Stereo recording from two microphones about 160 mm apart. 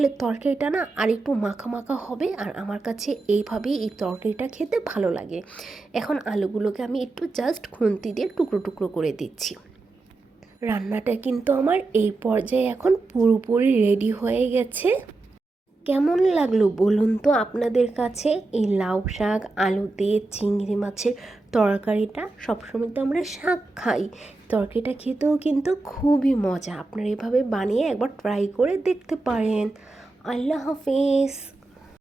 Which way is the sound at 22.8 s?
10° right (ahead or behind).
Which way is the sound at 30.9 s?
45° left (ahead or behind).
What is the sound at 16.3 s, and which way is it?
A woman's voice, 5° right (ahead or behind).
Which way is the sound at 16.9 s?
10° left (ahead or behind).